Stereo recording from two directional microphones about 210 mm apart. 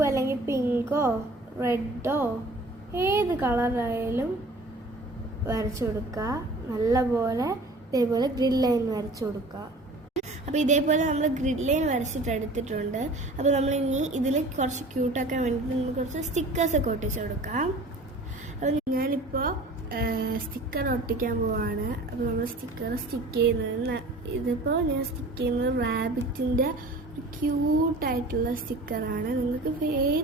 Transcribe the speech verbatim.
അല്ലെങ്കിൽ പിങ്കോ റെഡോ ഏത് കളറായാലും വരച്ചു കൊടുക്കുക. നല്ലപോലെ ഇതേപോലെ ഗ്രിഡ് ലൈൻ വരച്ചു കൊടുക്കുക. അപ്പോൾ ഇതേപോലെ നമ്മൾ ഗ്രിഡ് ലൈൻ വരച്ചിട്ട് എടുത്തിട്ടുണ്ട്. അപ്പോൾ നമ്മൾ ഇനി ഇതിൽ കുറച്ച് ക്യൂട്ടാക്കാൻ വേണ്ടിയിട്ട് നമുക്ക് കുറച്ച് സ്റ്റിക്കേഴ്സൊക്കെ ഒട്ടിച്ച് കൊടുക്കാം. അപ്പോൾ ഞാനിപ്പോൾ സ്റ്റിക്കർ ഒട്ടിക്കാൻ പോവാണ്. അപ്പോൾ നമ്മൾ സ്റ്റിക്കർ സ്റ്റിക്ക് ചെയ്യുന്നത് ഇതിപ്പോൾ ഞാൻ സ്റ്റിക്ക് ചെയ്യുന്നത് റാബിറ്റിൻ്റെ ക്യൂട്ടായിട്ടുള്ള സ്റ്റിക്കറാണ്. നിങ്ങൾക്ക് ഏത്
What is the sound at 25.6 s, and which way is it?
A woman's voice, 55° right (ahead or behind).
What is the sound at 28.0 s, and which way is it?
A woman's voice, 45° right (ahead or behind).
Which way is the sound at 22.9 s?
50° right (ahead or behind).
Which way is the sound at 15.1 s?
35° right (ahead or behind).